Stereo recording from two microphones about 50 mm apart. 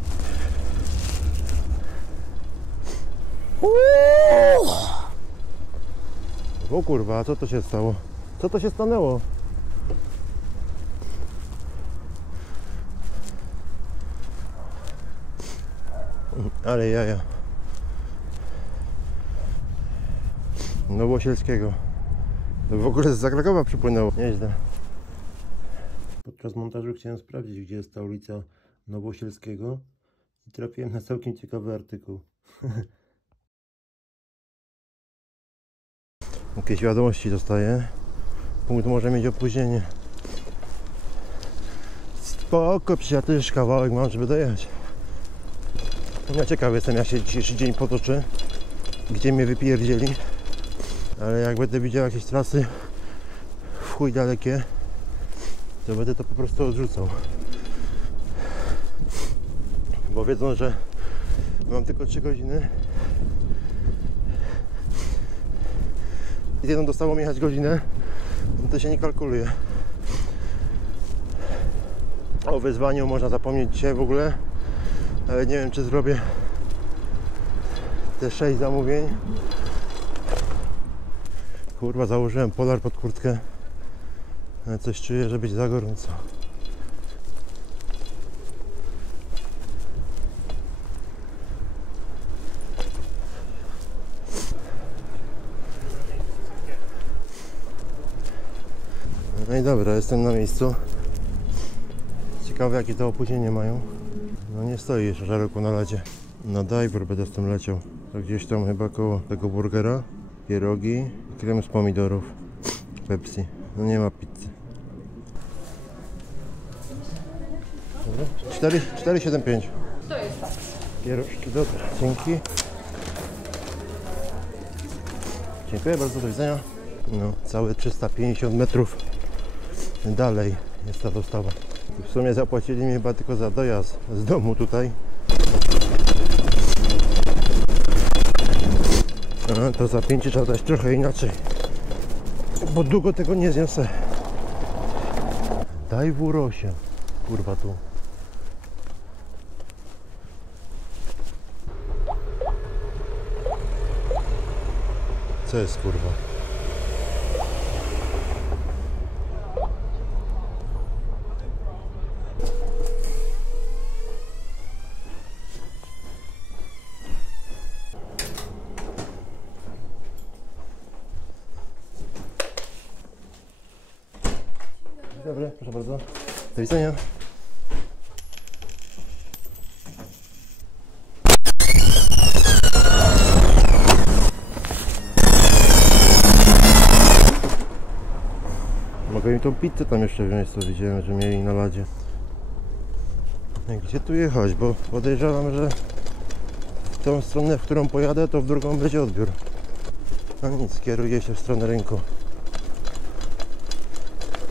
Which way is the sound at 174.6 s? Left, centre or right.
Left.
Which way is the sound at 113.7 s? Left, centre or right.
Left.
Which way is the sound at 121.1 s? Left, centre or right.
Left.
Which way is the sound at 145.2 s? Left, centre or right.
Centre.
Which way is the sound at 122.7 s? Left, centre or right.
Centre.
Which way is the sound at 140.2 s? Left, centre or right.
Centre.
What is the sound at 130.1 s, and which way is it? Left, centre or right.
Speech, centre.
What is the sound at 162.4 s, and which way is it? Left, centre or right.
Vehicle, right.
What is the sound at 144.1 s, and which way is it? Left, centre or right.
Vehicle, centre.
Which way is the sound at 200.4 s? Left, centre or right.
Centre.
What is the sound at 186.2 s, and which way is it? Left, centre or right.
Music, right.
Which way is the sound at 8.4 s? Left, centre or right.
Left.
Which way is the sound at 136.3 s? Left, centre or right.
Centre.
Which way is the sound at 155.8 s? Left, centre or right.
Left.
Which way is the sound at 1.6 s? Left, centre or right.
Centre.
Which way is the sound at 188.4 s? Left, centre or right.
Left.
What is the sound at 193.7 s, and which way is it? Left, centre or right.
Speech, left.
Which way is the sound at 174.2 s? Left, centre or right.
Left.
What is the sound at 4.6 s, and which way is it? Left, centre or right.
Sigh, centre.